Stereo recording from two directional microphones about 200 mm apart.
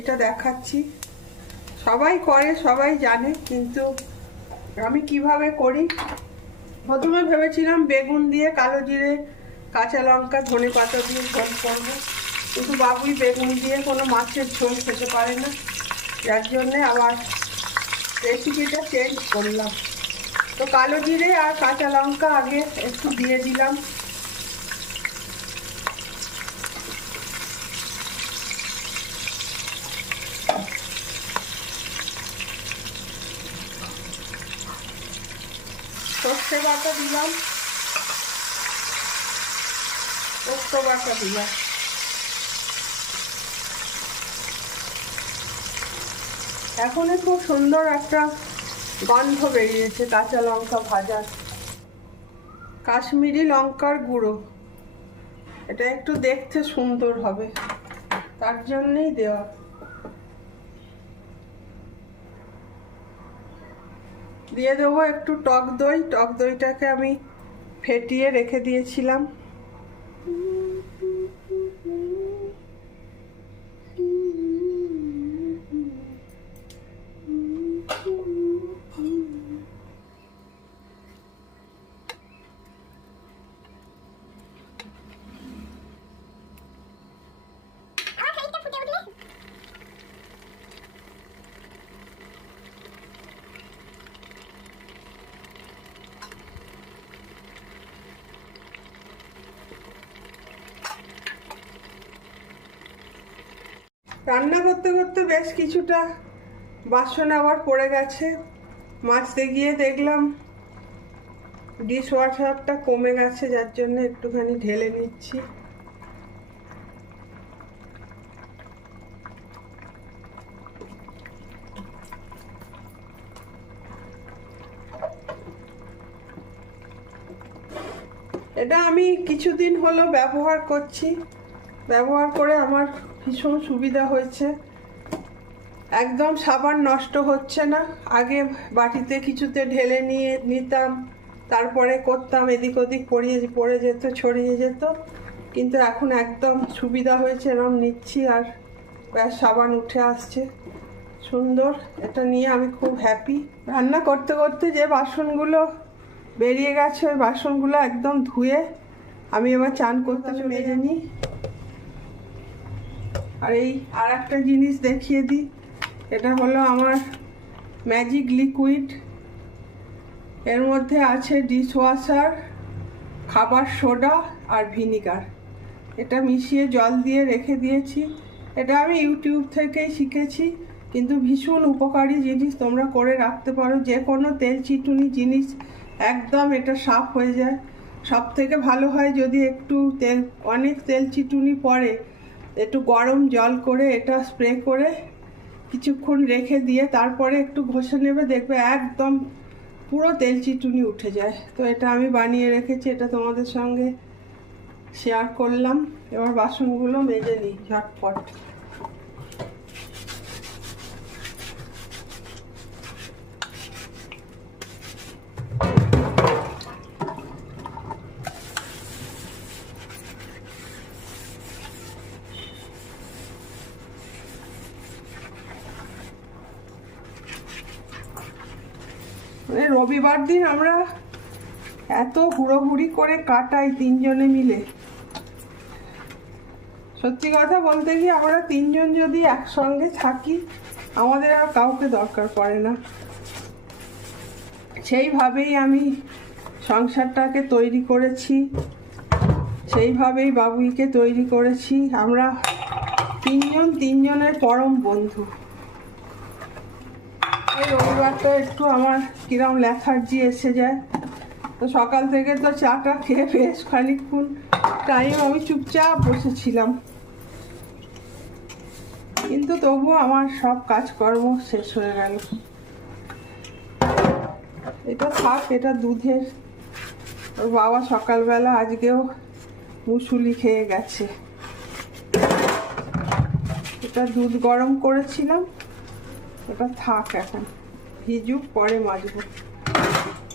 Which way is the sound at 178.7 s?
50° right (ahead or behind).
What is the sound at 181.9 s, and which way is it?
Speech, 50° right (ahead or behind).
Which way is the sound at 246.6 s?
55° right (ahead or behind).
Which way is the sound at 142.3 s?
50° right (ahead or behind).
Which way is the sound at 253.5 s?
50° right (ahead or behind).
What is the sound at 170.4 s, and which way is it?
A woman's voice, 45° right (ahead or behind).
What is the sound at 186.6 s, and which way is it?
Speech, 45° right (ahead or behind).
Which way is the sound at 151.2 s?
55° right (ahead or behind).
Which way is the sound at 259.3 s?
50° right (ahead or behind).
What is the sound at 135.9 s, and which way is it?
A woman's voice, 45° right (ahead or behind).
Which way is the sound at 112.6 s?
45° right (ahead or behind).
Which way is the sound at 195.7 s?
40° right (ahead or behind).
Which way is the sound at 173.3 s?
50° right (ahead or behind).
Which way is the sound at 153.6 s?
20° right (ahead or behind).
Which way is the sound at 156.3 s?
10° right (ahead or behind).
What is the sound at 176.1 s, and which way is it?
A woman's voice, 50° right (ahead or behind).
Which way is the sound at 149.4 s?
65° right (ahead or behind).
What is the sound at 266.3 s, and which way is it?
A woman's voice, 50° right (ahead or behind).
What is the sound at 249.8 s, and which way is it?
A woman's voice, 50° right (ahead or behind).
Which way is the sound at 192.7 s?
40° right (ahead or behind).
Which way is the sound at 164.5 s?
55° right (ahead or behind).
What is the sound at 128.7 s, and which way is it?
A woman's voice, 50° right (ahead or behind).